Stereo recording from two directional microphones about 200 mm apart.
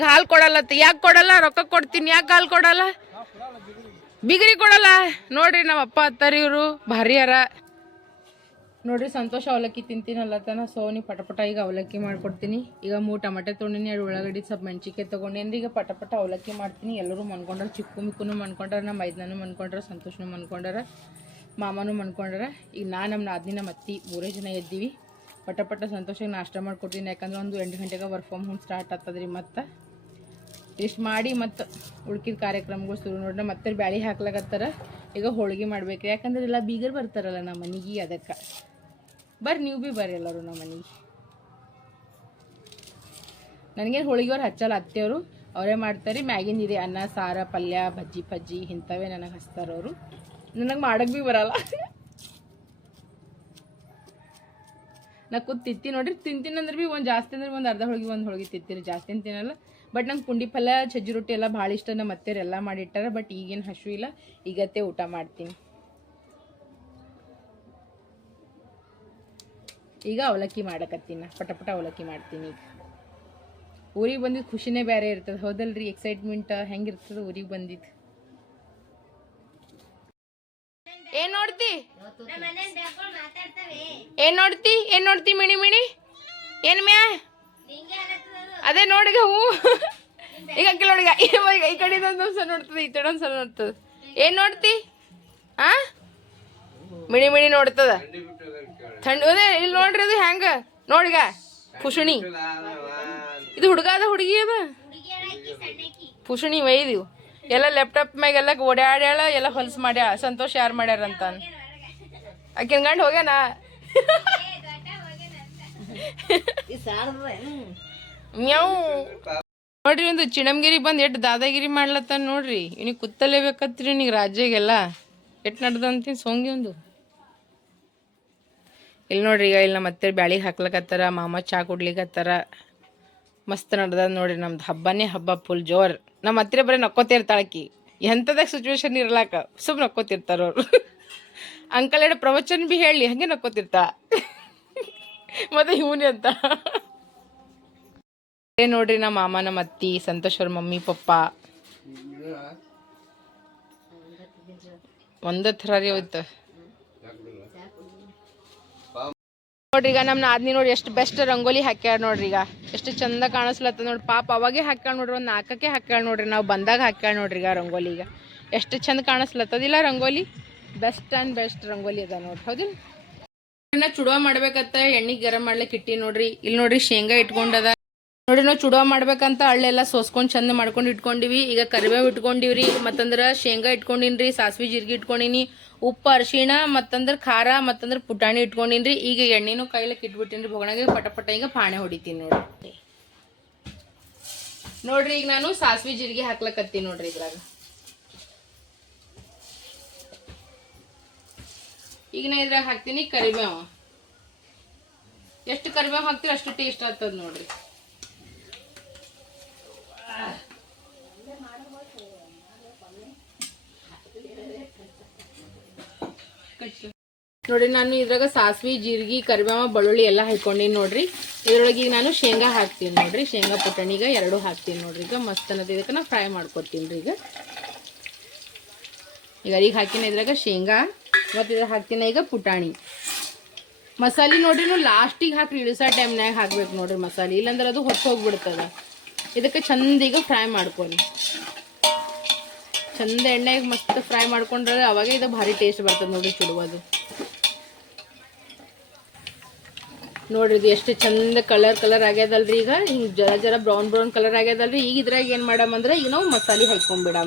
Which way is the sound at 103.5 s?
Centre (ahead or behind).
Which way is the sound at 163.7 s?
5° left (ahead or behind).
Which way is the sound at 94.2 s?
5° left (ahead or behind).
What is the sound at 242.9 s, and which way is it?
Speech, 40° left (ahead or behind).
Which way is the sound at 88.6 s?
5° left (ahead or behind).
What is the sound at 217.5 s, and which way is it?
A woman's voice, 20° left (ahead or behind).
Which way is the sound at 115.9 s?
Centre (ahead or behind).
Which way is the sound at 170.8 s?
15° left (ahead or behind).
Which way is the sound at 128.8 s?
5° right (ahead or behind).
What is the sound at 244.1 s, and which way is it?
Dishes, 45° left (ahead or behind).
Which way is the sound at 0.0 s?
Centre (ahead or behind).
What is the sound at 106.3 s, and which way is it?
Speech, centre (ahead or behind).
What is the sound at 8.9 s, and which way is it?
A man's voice, centre (ahead or behind).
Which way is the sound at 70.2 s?
Centre (ahead or behind).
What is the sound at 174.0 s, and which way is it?
A woman's voice, 25° left (ahead or behind).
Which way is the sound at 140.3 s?
Centre (ahead or behind).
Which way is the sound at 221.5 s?
35° left (ahead or behind).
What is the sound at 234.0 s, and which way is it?
Speech, 40° left (ahead or behind).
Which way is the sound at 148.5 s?
5° left (ahead or behind).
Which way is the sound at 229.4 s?
35° left (ahead or behind).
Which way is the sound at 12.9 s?
Centre (ahead or behind).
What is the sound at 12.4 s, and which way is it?
Speech, 45° right (ahead or behind).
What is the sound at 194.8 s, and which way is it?
Speech, 25° left (ahead or behind).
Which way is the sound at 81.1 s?
Centre (ahead or behind).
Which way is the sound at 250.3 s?
30° left (ahead or behind).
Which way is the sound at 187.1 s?
5° left (ahead or behind).